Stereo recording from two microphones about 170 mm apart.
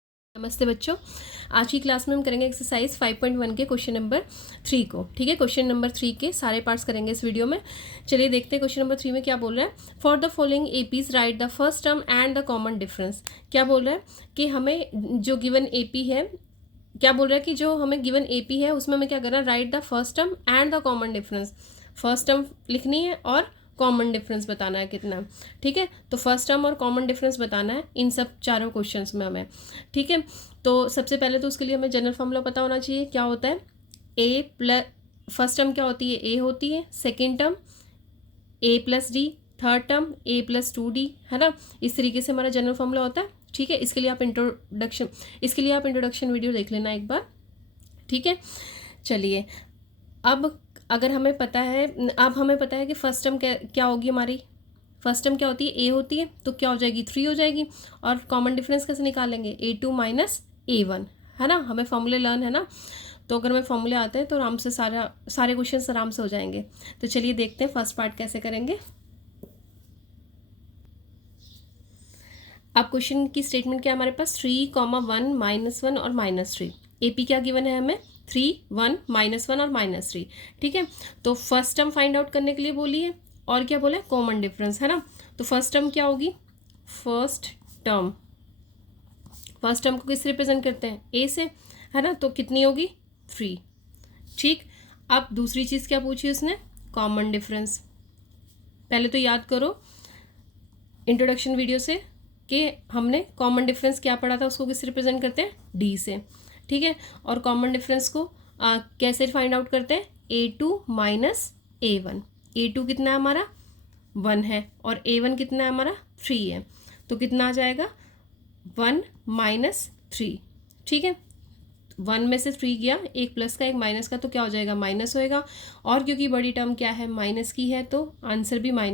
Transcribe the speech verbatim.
नमस्ते बच्चों, आज की क्लास में हम करेंगे एक्सरसाइज फाइव पॉइंट वन के क्वेश्चन नंबर थ्री को। ठीक है, क्वेश्चन नंबर थ्री के सारे पार्ट्स करेंगे इस वीडियो में। चलिए देखते हैं क्वेश्चन नंबर थ्री में क्या बोल रहा है। For the following APs right the first term and the common difference. क्या बोल रहा है कि हमें जो गिवन एपी है, क्या बोल रहा है कि जो हमें गिवन एपी है उसमें हमें क्या करना है, right the first term and the common difference. First term लिखनी है और कॉमन डिफरेंस बताना है कितना। ठीक है, तो फर्स्ट टर्म और कॉमन डिफरेंस बताना है इन सब चारों क्वेश्चंस में हमें। ठीक है, तो सबसे पहले तो उसके लिए हमें जनरल फॉर्मूला पता होना चाहिए। क्या होता है, ए प्लस फर्स्ट टर्म क्या होती है, ए होती है। सेकेंड टर्म ए प्लस डी, थर्ड टर्म ए प्लस टू डी, है ना। इस तरीके से हमारा जनरल फॉर्मूला होता है। ठीक है, इसके लिए आप इंट्रोडक्शन इसके लिए आप इंट्रोडक्शन वीडियो देख लेना एक बार। ठीक है, चलिए अब अगर हमें पता है अब हमें पता है कि फर्स्ट टर्म क्या क्या होगी हमारी। फर्स्ट टर्म क्या होती है, ए होती है, तो क्या हो जाएगी, थ्री हो जाएगी। और कॉमन डिफरेंस कैसे निकालेंगे, ए टू माइनस ए वन, है ना। हमें फॉर्मूले लर्न है ना, तो अगर हमें फॉर्मूले आते हैं तो आराम से सारा सारे क्वेश्चन आराम से हो जाएंगे। तो चलिए देखते हैं फर्स्ट पार्ट कैसे करेंगे। अब क्वेश्चन की स्टेटमेंट क्या है हमारे पास, three comma one minus one और माइनस थ्री। एपी क्या गिवन है हमें, थ्री वन माइनस वन और माइनस थ्री। ठीक है, तो फर्स्ट टर्म फाइंड आउट करने के लिए बोली है और क्या बोला है, कॉमन डिफरेंस, है ना। तो फर्स्ट टर्म क्या होगी, फर्स्ट टर्म फर्स्ट टर्म को किस रिप्रेजेंट करते हैं, ए से, है ना। तो कितनी होगी, थ्री। ठीक, अब दूसरी चीज़ क्या पूछी उसने, कॉमन डिफरेंस। पहले तो याद करो इंट्रोडक्शन वीडियो से कि हमने कॉमन डिफरेंस क्या पढ़ा था, उसको किस रिप्रेजेंट करते हैं, डी से। ठीक है, और कॉमन डिफरेंस को आ, कैसे फाइंड आउट करते हैं, ए to minus A one. A to कितना है हमारा, वन है, और ए वन कितना है हमारा, थ्री है। तो कितना आ जाएगा, वन माइनस थ्री। ठीक है, वन में से थ्री गया, एक प्लस का एक माइनस का, तो क्या हो जाएगा, माइनस होएगा। और क्योंकि बड़ी टर्म क्या है, माइनस की है, तो आंसर भी माइनस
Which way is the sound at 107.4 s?
35° left (ahead or behind).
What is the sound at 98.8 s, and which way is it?
Speech, 35° left (ahead or behind).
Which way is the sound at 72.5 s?
35° left (ahead or behind).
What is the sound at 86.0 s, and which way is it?
A woman's voice, 35° left (ahead or behind).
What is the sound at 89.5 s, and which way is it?
A woman's voice, 30° left (ahead or behind).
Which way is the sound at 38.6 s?
35° left (ahead or behind).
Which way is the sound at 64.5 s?
35° left (ahead or behind).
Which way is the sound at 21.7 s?
35° left (ahead or behind).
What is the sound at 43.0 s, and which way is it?
A woman's voice, 35° left (ahead or behind).